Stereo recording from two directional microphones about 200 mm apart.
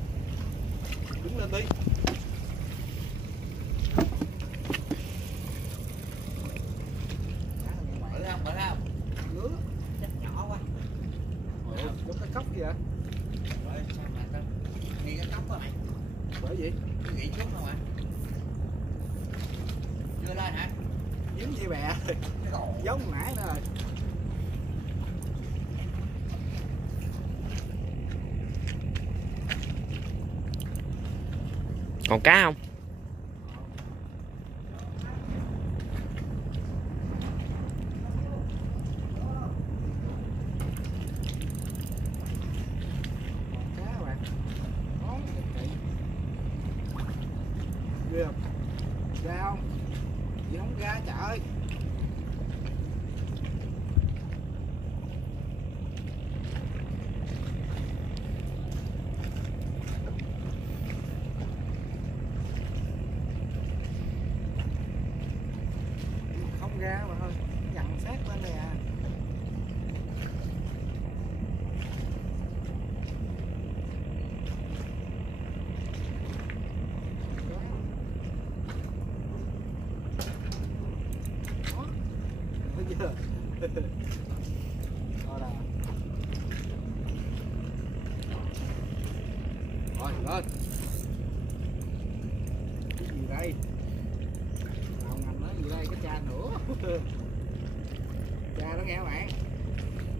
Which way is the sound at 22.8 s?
25° right (ahead or behind).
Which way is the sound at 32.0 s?
5° left (ahead or behind).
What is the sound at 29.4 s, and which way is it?
Vehicle, 15° left (ahead or behind).